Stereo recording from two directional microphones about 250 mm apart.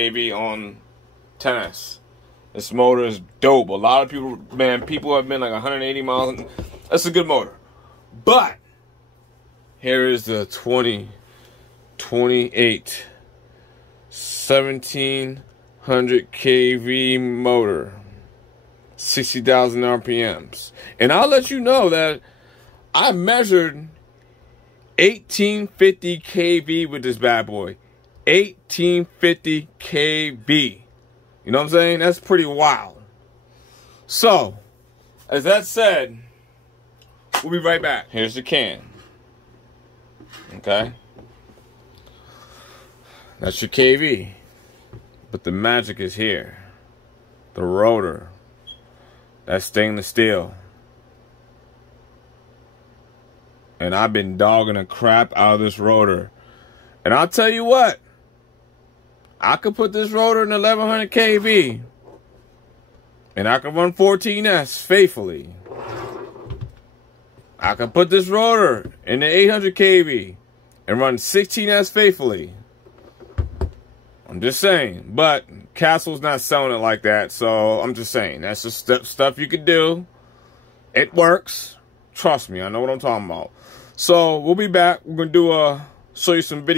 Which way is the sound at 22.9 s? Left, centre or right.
Centre.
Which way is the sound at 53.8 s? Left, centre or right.
Centre.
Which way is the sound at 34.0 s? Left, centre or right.
Centre.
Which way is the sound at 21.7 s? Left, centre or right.
Centre.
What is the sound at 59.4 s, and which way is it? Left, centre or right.
A man's voice, centre.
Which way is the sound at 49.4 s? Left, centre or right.
Centre.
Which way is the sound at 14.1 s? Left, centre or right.
Centre.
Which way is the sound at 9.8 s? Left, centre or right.
Centre.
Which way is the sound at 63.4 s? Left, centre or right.
Centre.